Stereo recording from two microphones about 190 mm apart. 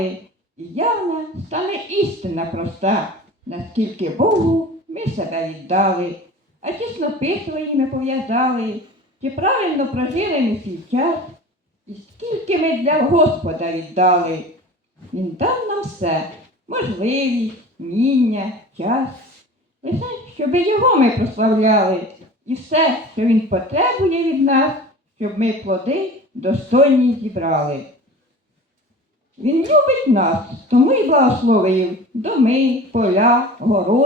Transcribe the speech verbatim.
явна стане істина проста, наскільки Богу ми себе віддали, а тіснопи свої ми пов'язали, чи правильно прожили ми свій час, і скільки ми для Господа віддали. Він дав нам все, можливість, вміння, час, лише щоби його ми прославляли, і все, що він потребує від нас, щоб ми плоди достойні зібрали. Він любить нас, тому й благословив доми, поля, городи.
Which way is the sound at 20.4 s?
35° right (ahead or behind).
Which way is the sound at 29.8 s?
35° right (ahead or behind).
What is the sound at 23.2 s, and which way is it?
A woman's voice, 35° right (ahead or behind).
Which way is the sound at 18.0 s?
35° right (ahead or behind).